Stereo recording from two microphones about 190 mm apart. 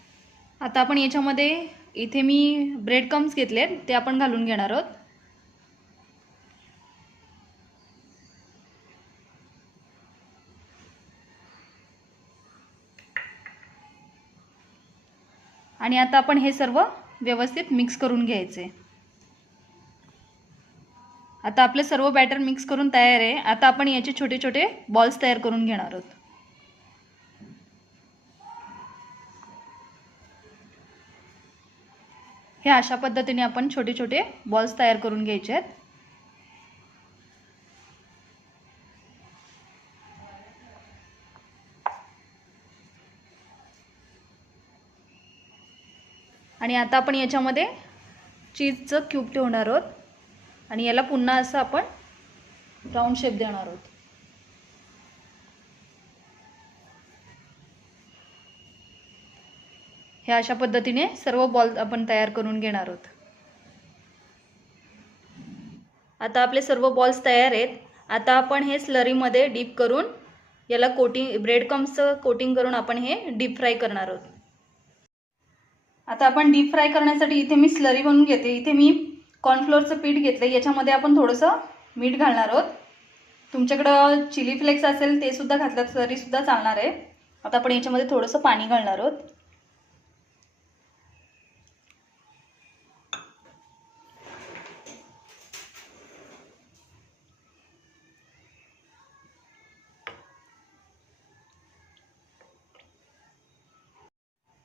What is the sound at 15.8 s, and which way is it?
A woman's voice, 5° right (ahead or behind).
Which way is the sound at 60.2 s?
5° right (ahead or behind).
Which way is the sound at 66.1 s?
Centre (ahead or behind).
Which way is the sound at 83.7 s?
Centre (ahead or behind).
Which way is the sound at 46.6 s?
Centre (ahead or behind).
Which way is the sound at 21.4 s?
Centre (ahead or behind).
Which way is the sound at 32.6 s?
10° right (ahead or behind).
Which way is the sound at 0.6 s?
Centre (ahead or behind).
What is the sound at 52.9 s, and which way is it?
A woman's voice, 20° right (ahead or behind).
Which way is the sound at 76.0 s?
5° left (ahead or behind).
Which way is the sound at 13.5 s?
60° right (ahead or behind).